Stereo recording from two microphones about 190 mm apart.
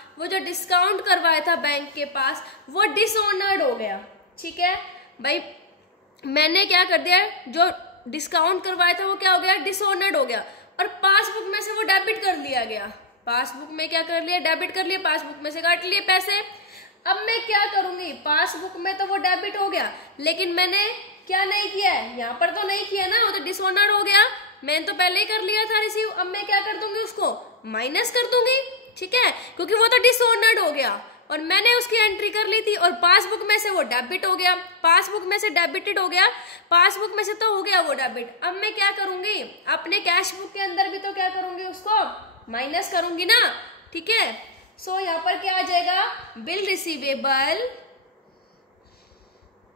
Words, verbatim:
वो जो डिस्काउंट करवाया था बैंक के पास वो डिसऑनर्ड हो गया। ठीक है भाई, मैंने क्या कर दिया, जो डिस्काउंट करवाया था वो क्या हो गया, डिसऑनर्ड हो गया और पासबुक में से वो डेबिट कर लिया गया। पासबुक में क्या कर लिया, डेबिट कर लिया, पासबुक में से काट लिए पैसे। अब मैं क्या करूंगी, पासबुक में तो वो डेबिट हो गया लेकिन मैंने क्या नहीं किया है, यहाँ पर तो नहीं किया ना, वो तो डिसऑनर्ड हो गया, मैंने तो पहले ही कर लिया था रिसीव। अब मैं क्या कर दूंगी, उसको माइनस कर दूंगी। ठीक है, क्योंकि वो तो डिसऑनर्ड हो गया और मैंने उसकी एंट्री कर ली थी और पासबुक में से वो डेबिट हो गया, पासबुक में से डेबिटेड हो गया, पासबुक में से तो हो गया वो डेबिट। अब मैं क्या करूंगी, अपने कैश बुक के अंदर भी तो क्या करूंगी, उसको माइनस करूंगी ना। ठीक है, सो यहाँ पर क्या आ जाएगा, बिल रिसीवेबल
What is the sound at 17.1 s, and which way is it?
A woman's voice, 50° left (ahead or behind).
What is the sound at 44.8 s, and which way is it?
A woman's voice, 45° left (ahead or behind).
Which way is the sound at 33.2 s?
60° left (ahead or behind).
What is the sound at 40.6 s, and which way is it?
A woman's voice, 45° left (ahead or behind).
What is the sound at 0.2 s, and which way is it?
A woman's voice, 60° left (ahead or behind).